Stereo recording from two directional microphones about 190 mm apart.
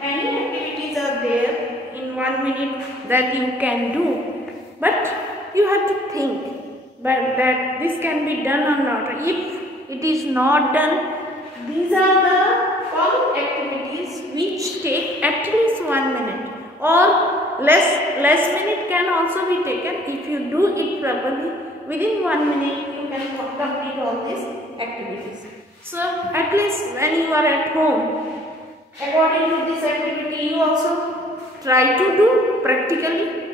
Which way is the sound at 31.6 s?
15° right (ahead or behind).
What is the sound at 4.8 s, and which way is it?
A woman's voice, 10° right (ahead or behind).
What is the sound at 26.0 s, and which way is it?
A woman's voice, 15° right (ahead or behind).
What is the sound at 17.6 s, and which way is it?
A woman's voice, 10° right (ahead or behind).